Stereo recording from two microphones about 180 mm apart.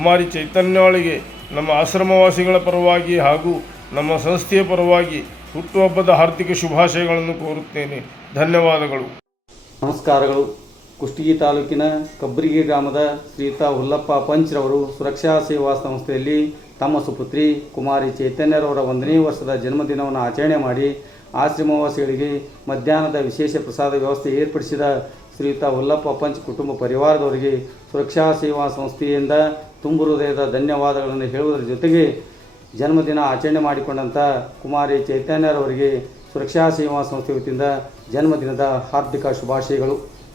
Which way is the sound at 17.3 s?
15° left (ahead or behind).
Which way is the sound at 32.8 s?
15° left (ahead or behind).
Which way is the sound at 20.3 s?
15° left (ahead or behind).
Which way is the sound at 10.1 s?
20° left (ahead or behind).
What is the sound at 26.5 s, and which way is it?
Speech, centre (ahead or behind).